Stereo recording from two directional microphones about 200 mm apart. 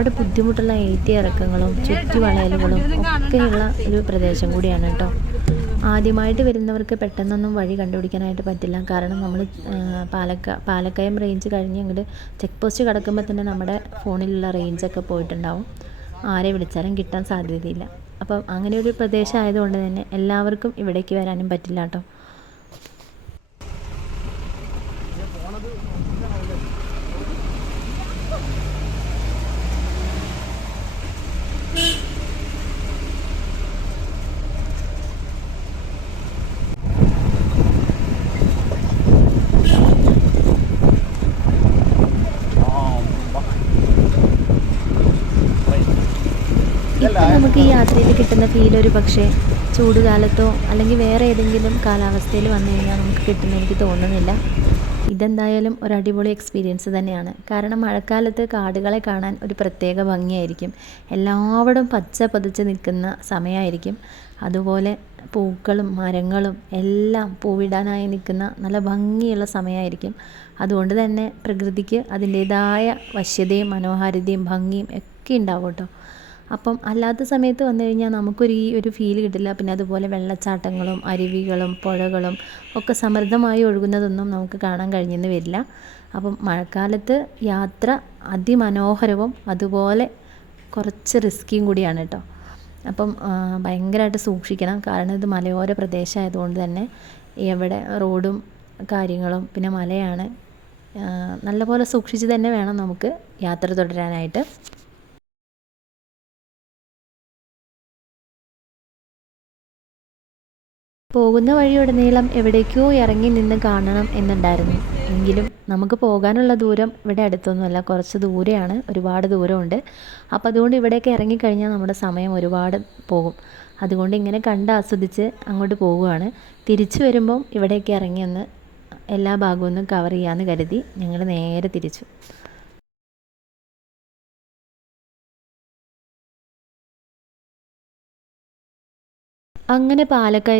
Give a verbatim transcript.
ഒരുപാട് ബുദ്ധിമുട്ടുള്ള ഏറ്റി ഇറക്കങ്ങളും ചുറ്റുവളയലുകളും ഒക്കെയുള്ള ഒരു പ്രദേശം കൂടിയാണ് കേട്ടോ. ആദ്യമായിട്ട് വരുന്നവർക്ക് പെട്ടെന്നൊന്നും വഴി കണ്ടുപിടിക്കാനായിട്ട് പറ്റില്ല. കാരണം നമ്മൾ പാലക്ക പാലക്കയം റേഞ്ച് കഴിഞ്ഞ് അങ്ങോട്ട് ചെക്ക് പോസ്റ്റ് കടക്കുമ്പോൾ തന്നെ നമ്മുടെ ഫോണിലുള്ള റേഞ്ചൊക്കെ പോയിട്ടുണ്ടാവും. ആരെ വിളിച്ചാലും കിട്ടാൻ സാധ്യതയില്ല. അപ്പം അങ്ങനെ ഒരു പ്രദേശം ആയതുകൊണ്ട് തന്നെ എല്ലാവർക്കും ഇവിടേക്ക് വരാനും പറ്റില്ല കേട്ടോ. ഇപ്പം നമുക്ക് ഈ യാത്രയിൽ കിട്ടുന്ന ഫീൽ ഒരു പക്ഷേ ചൂടുകാലത്തോ അല്ലെങ്കിൽ വേറെ ഏതെങ്കിലും കാലാവസ്ഥയിൽ വന്നു കഴിഞ്ഞാൽ നമുക്ക് കിട്ടുമെന്ന് എനിക്ക് തോന്നുന്നില്ല. ഇതെന്തായാലും ഒരു അടിപൊളി എക്സ്പീരിയൻസ് തന്നെയാണ്. കാരണം മഴക്കാലത്ത് കാടുകളെ കാണാൻ ഒരു പ്രത്യേക ഭംഗിയായിരിക്കും. എല്ലാവരും പച്ച പതിച്ച് നിൽക്കുന്ന സമയമായിരിക്കും. അതുപോലെ പൂക്കളും മരങ്ങളും എല്ലാം പൂവിടാനായി നിൽക്കുന്ന നല്ല ഭംഗിയുള്ള സമയമായിരിക്കും. അതുകൊണ്ട് തന്നെ പ്രകൃതിക്ക് അതിൻ്റേതായ വശ്യതയും മനോഹാരിതയും ഭംഗിയും ഒക്കെ ഉണ്ടാവും കേട്ടോ. അപ്പം അല്ലാത്ത സമയത്ത് വന്നു കഴിഞ്ഞാൽ നമുക്കൊരു ഈ ഒരു ഫീൽ കിട്ടില്ല. പിന്നെ അതുപോലെ വെള്ളച്ചാട്ടങ്ങളും അരുവികളും പുഴകളും ഒക്കെ സമൃദ്ധമായി ഒഴുകുന്നതൊന്നും നമുക്ക് കാണാൻ കഴിഞ്ഞെന്ന് വരില്ല. അപ്പം മഴക്കാലത്ത് യാത്ര അതിമനോഹരവും അതുപോലെ കുറച്ച് റിസ്ക്കിയും കൂടിയാണ് കേട്ടോ. അപ്പം ഭയങ്കരമായിട്ട് സൂക്ഷിക്കണം. കാരണം ഇത് മലയോര പ്രദേശമായതുകൊണ്ട് തന്നെ എവിടെ റോഡും കാര്യങ്ങളും പിന്നെ മലയാണ്. നല്ലപോലെ സൂക്ഷിച്ച് തന്നെ വേണം നമുക്ക് യാത്ര തുടരാനായിട്ട്. പോകുന്ന വഴിയുടനീളം എവിടേക്കോ ഇറങ്ങി നിന്ന് കാണണം എന്നുണ്ടായിരുന്നു. എങ്കിലും നമുക്ക് പോകാനുള്ള ദൂരം ഇവിടെ അടുത്തൊന്നുമല്ല, കുറച്ച് ദൂരെയാണ്, ഒരുപാട് ദൂരമുണ്ട്. അപ്പോൾ അതുകൊണ്ട് ഇവിടെയൊക്കെ ഇറങ്ങിക്കഴിഞ്ഞാൽ നമ്മുടെ സമയം ഒരുപാട് പോകും. അതുകൊണ്ട് ഇങ്ങനെ കണ്ട് ആസ്വദിച്ച് അങ്ങോട്ട് പോവുകയാണ്. തിരിച്ചു വരുമ്പം ഇവിടെയൊക്കെ ഇറങ്ങി ഒന്ന് എല്ലാ ഭാഗവും ഒന്ന് കവർ ചെയ്യാമെന്ന് കരുതി ഞങ്ങൾ നേരെ തിരിച്ചു. അങ്ങനെ പാലക്കയ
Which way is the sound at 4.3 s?
40° right (ahead or behind).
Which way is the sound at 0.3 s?
40° right (ahead or behind).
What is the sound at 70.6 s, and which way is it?
A woman's voice, 30° right (ahead or behind).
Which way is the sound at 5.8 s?
35° right (ahead or behind).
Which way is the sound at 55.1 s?
35° right (ahead or behind).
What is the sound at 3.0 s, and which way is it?
Speech, centre (ahead or behind).